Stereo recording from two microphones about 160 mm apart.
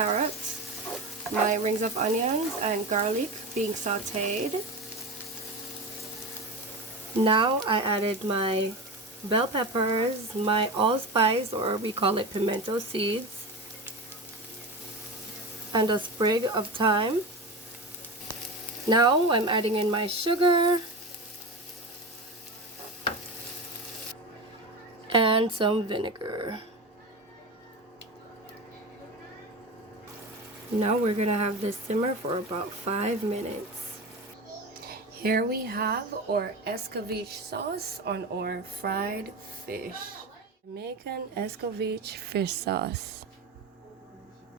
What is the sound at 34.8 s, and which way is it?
Speech, 70° right (ahead or behind).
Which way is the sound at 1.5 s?
50° right (ahead or behind).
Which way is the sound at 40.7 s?
80° right.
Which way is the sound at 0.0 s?
45° right (ahead or behind).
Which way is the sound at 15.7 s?
25° right (ahead or behind).